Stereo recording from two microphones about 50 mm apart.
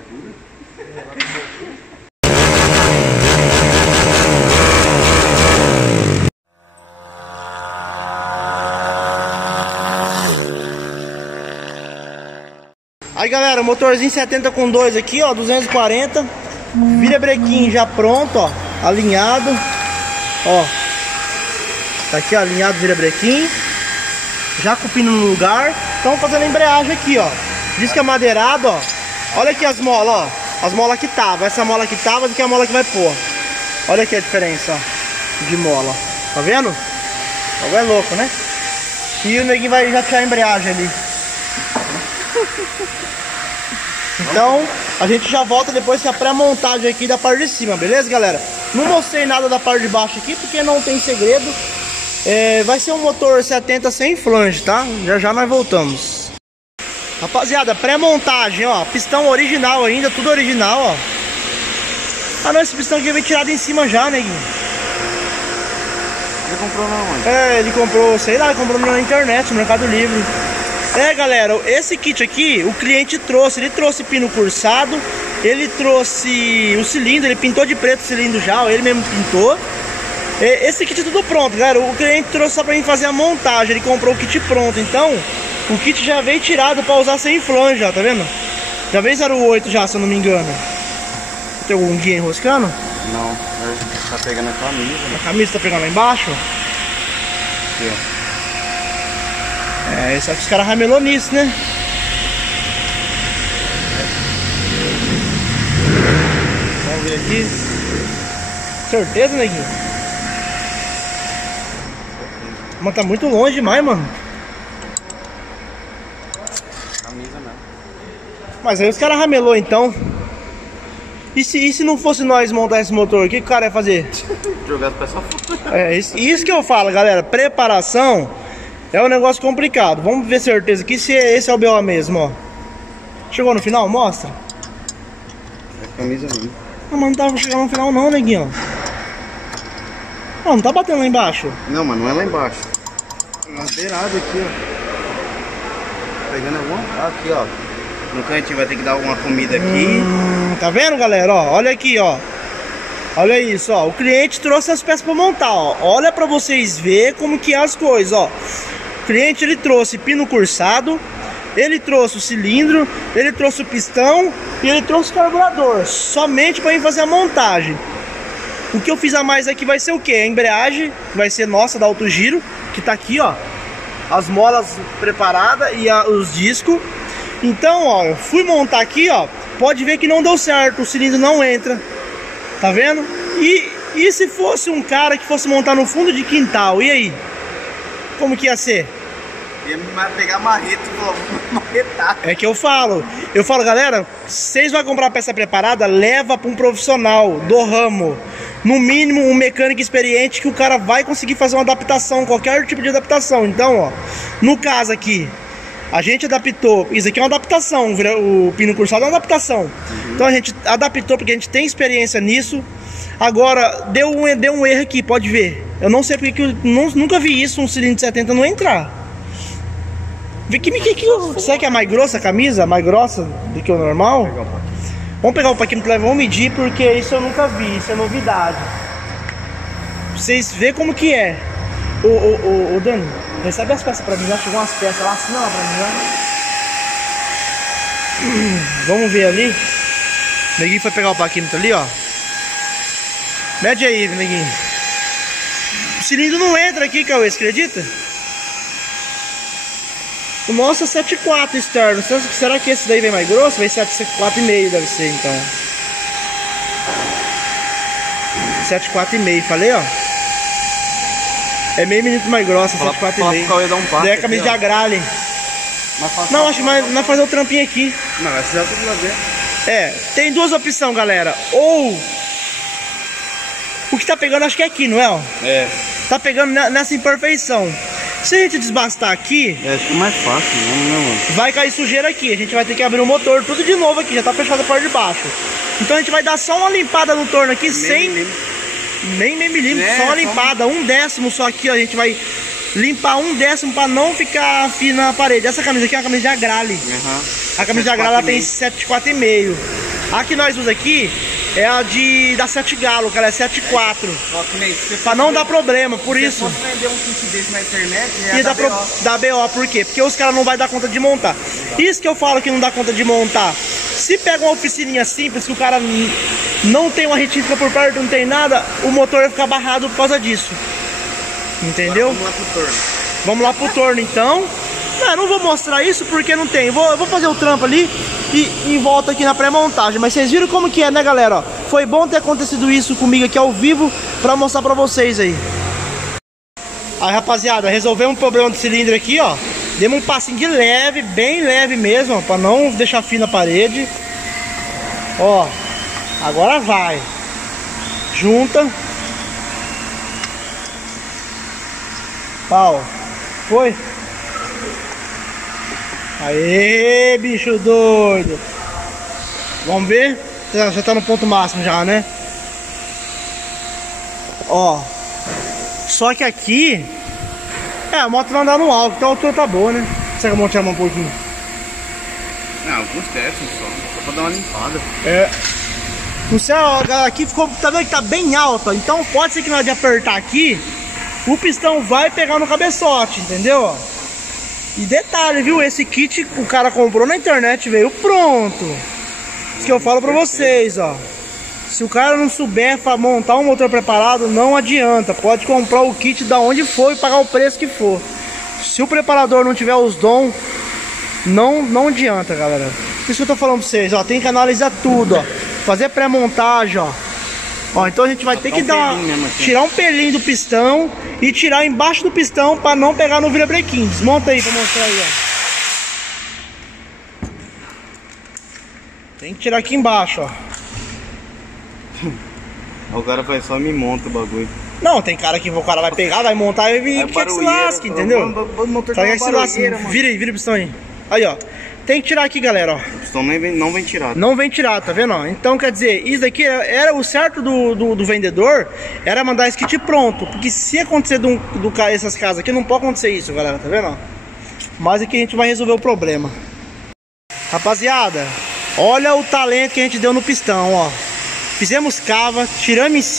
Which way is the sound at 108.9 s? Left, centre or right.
Centre.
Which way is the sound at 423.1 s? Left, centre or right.
Right.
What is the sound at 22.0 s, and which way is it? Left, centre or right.
Speech, centre.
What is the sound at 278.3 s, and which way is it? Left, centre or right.
Speech, centre.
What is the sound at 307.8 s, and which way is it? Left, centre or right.
Speech, centre.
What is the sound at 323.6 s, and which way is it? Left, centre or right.
Speech, centre.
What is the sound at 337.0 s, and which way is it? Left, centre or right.
Speech, centre.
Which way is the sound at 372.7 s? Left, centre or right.
Centre.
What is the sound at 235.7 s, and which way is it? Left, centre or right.
Hair dryer, centre.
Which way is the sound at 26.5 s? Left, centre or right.
Centre.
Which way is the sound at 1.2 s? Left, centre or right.
Centre.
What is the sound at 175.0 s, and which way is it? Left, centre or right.
Speech, centre.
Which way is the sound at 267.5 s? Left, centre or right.
Centre.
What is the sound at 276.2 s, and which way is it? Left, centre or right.
Speech, centre.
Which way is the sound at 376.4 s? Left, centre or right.
Right.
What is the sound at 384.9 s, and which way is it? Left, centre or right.
Speech, centre.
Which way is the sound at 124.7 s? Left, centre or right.
Right.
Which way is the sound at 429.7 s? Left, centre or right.
Centre.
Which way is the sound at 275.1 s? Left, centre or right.
Right.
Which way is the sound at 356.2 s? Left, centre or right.
Centre.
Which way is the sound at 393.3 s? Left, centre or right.
Centre.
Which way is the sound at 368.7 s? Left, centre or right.
Right.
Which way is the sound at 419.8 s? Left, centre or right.
Right.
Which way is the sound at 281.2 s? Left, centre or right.
Right.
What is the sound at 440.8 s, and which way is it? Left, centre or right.
Speech, centre.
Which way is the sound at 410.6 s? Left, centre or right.
Centre.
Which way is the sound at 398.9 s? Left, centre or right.
Centre.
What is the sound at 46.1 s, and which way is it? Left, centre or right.
Speech, right.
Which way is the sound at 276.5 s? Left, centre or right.
Centre.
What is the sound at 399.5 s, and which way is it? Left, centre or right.
Speech, centre.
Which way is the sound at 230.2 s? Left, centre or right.
Centre.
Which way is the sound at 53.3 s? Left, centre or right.
Centre.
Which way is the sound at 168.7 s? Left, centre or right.
Centre.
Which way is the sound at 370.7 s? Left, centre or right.
Centre.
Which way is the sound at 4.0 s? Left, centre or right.
Centre.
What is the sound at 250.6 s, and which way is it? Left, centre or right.
Speech, right.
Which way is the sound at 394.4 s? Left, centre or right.
Centre.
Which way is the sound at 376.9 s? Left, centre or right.
Centre.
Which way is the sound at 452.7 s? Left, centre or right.
Centre.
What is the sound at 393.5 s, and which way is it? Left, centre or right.
Speech, centre.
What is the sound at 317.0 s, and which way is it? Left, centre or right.
Speech, centre.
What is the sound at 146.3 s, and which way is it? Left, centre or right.
Speech, centre.